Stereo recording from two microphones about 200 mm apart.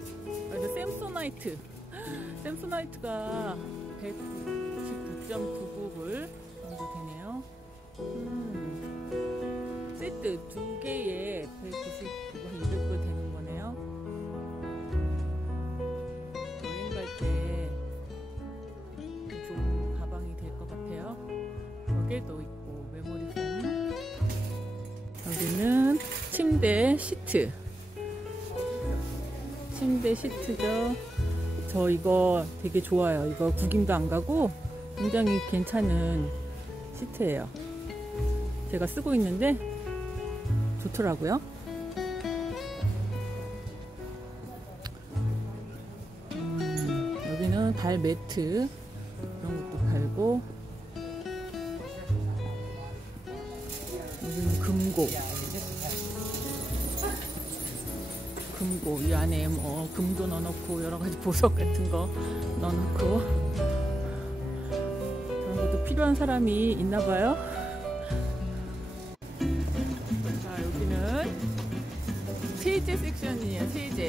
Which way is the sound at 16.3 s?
Centre (ahead or behind).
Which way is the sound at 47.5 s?
20° right (ahead or behind).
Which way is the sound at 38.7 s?
10° right (ahead or behind).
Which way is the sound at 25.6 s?
10° right (ahead or behind).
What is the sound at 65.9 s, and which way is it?
Speech, 10° right (ahead or behind).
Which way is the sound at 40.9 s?
15° right (ahead or behind).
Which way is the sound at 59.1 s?
Centre (ahead or behind).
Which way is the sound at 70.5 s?
Centre (ahead or behind).